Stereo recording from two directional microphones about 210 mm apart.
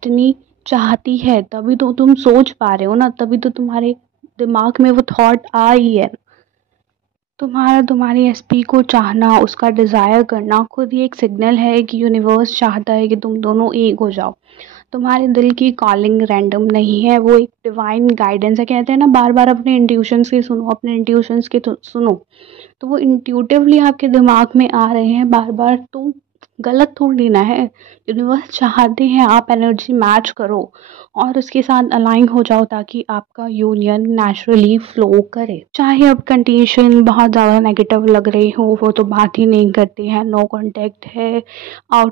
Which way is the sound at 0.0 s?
35° right (ahead or behind).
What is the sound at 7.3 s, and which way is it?
Speech, 45° right (ahead or behind).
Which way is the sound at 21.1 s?
30° right (ahead or behind).